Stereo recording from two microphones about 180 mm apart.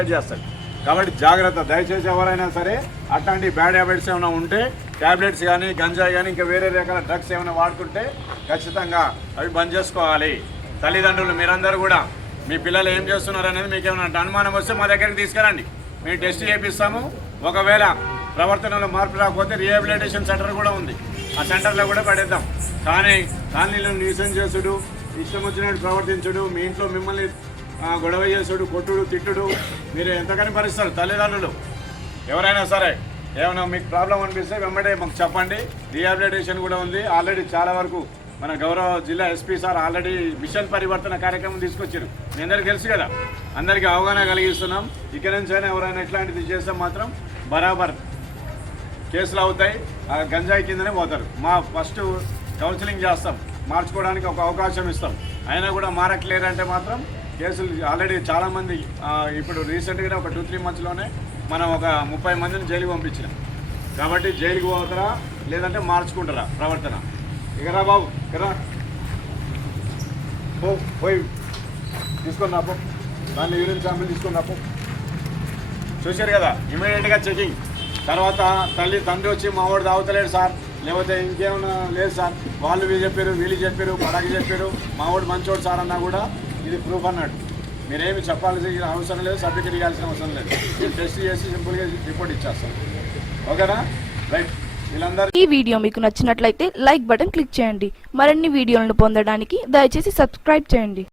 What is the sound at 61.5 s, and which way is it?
A man's voice, centre (ahead or behind).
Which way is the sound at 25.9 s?
15° left (ahead or behind).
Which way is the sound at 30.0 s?
15° left (ahead or behind).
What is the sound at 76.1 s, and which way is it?
A man's voice, 5° left (ahead or behind).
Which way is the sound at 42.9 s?
5° left (ahead or behind).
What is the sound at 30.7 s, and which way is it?
Speech, 5° left (ahead or behind).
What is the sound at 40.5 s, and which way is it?
A man's voice, 5° left (ahead or behind).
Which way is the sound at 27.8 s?
15° left (ahead or behind).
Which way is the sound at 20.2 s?
5° left (ahead or behind).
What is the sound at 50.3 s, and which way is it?
A man's voice, centre (ahead or behind).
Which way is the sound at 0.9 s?
Centre (ahead or behind).